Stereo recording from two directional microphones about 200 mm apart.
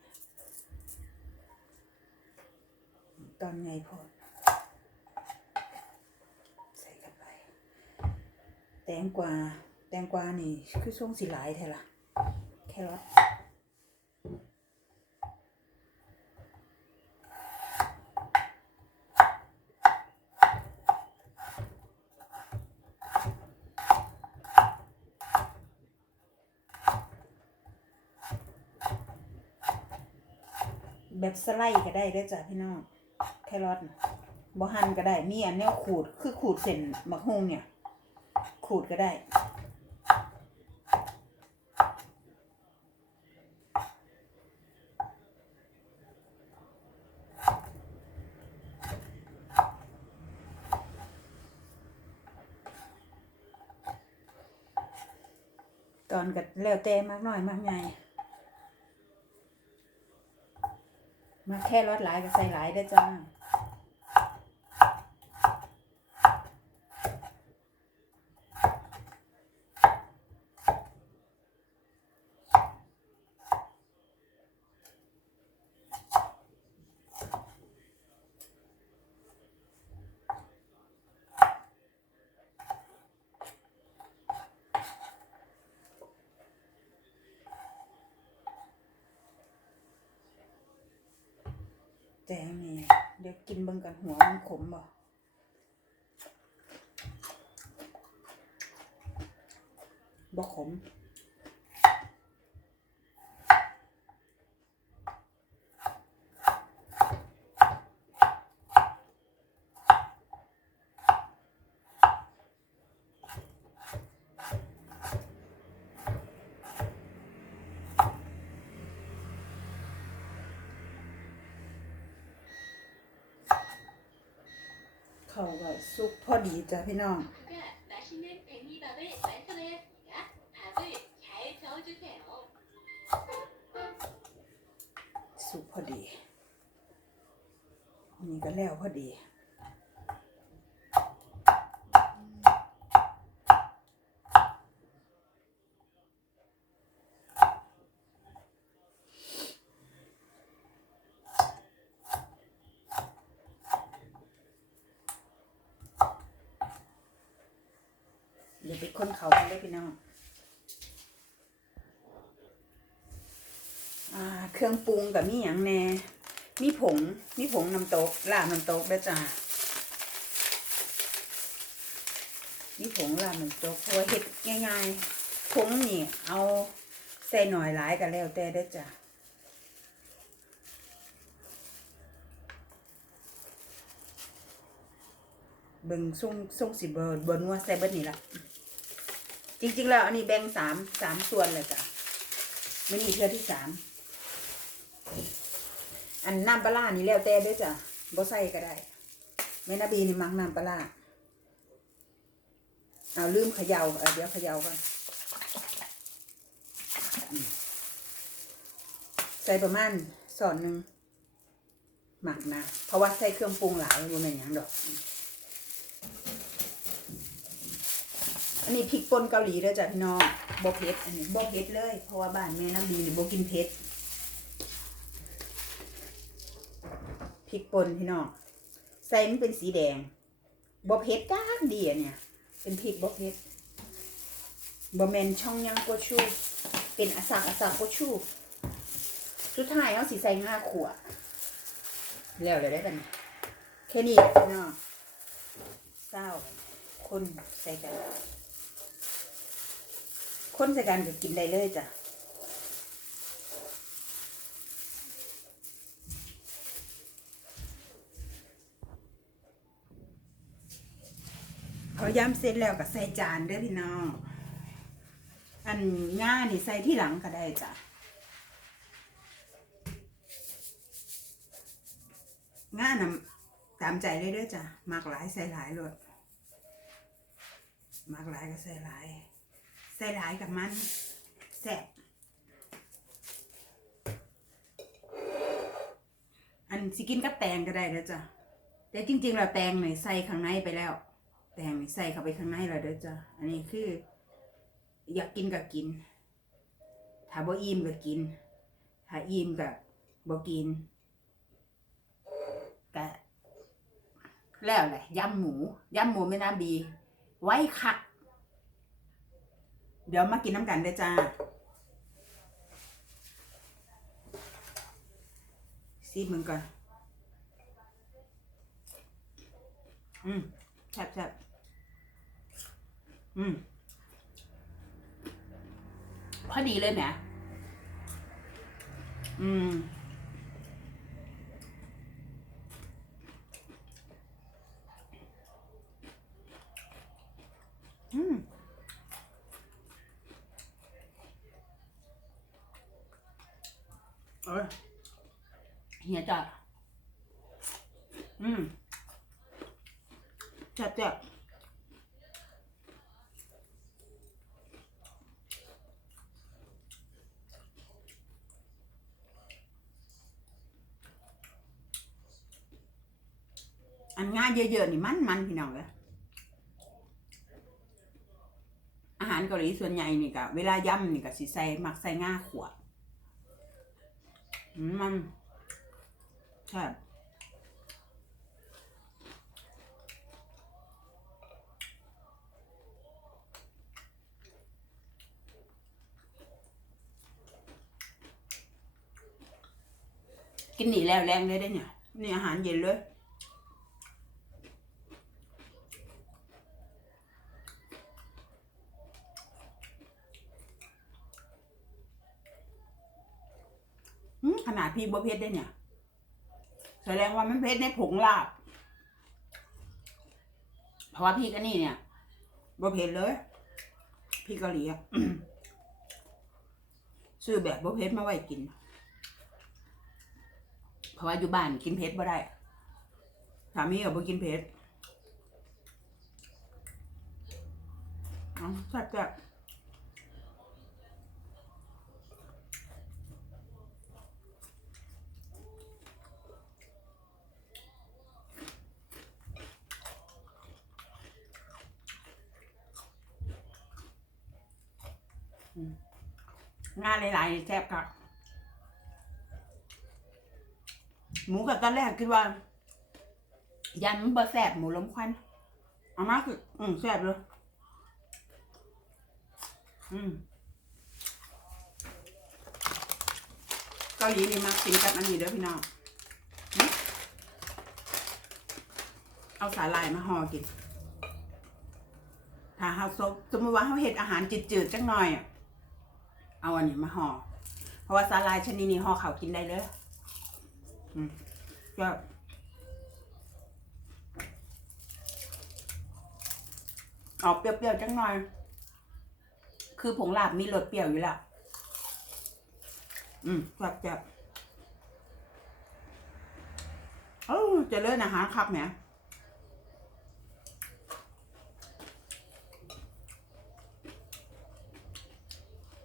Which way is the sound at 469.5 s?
5° left (ahead or behind).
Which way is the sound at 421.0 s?
5° left (ahead or behind).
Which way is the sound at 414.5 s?
5° left (ahead or behind).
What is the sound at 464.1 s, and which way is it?
Speech, centre (ahead or behind).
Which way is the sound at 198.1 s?
10° left (ahead or behind).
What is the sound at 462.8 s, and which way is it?
Typing, 20° left (ahead or behind).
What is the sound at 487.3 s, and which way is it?
Speech, 10° left (ahead or behind).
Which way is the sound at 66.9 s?
5° left (ahead or behind).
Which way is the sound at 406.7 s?
10° left (ahead or behind).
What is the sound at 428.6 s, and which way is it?
Music, 5° left (ahead or behind).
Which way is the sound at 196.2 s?
20° left (ahead or behind).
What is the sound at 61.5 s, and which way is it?
Speech, 25° left (ahead or behind).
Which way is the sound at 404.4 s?
5° left (ahead or behind).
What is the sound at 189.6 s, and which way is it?
Speech, 5° right (ahead or behind).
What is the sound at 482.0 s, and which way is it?
A woman's voice, 5° left (ahead or behind).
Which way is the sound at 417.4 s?
5° left (ahead or behind).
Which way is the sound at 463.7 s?
Centre (ahead or behind).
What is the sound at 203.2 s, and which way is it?
Speech, 20° left (ahead or behind).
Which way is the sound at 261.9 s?
Centre (ahead or behind).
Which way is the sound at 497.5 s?
10° left (ahead or behind).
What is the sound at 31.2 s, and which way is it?
Speech, 20° left (ahead or behind).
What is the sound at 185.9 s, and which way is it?
Speech, 5° right (ahead or behind).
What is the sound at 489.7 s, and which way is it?
Speech, 10° left (ahead or behind).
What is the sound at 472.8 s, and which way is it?
A woman's voice, 5° left (ahead or behind).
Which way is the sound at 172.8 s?
5° left (ahead or behind).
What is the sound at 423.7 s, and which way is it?
Speech, 10° left (ahead or behind).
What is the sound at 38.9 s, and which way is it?
Speech, 20° left (ahead or behind).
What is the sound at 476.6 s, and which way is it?
A woman's voice, 5° left (ahead or behind).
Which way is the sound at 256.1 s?
15° left (ahead or behind).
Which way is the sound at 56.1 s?
20° left (ahead or behind).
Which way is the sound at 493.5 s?
5° left (ahead or behind).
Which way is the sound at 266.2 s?
5° left (ahead or behind).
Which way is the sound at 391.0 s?
5° left (ahead or behind).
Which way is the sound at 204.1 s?
5° left (ahead or behind).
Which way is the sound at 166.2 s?
Centre (ahead or behind).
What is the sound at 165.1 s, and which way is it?
Speech, 10° left (ahead or behind).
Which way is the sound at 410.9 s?
5° left (ahead or behind).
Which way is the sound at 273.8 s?
10° left (ahead or behind).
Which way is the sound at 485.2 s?
5° left (ahead or behind).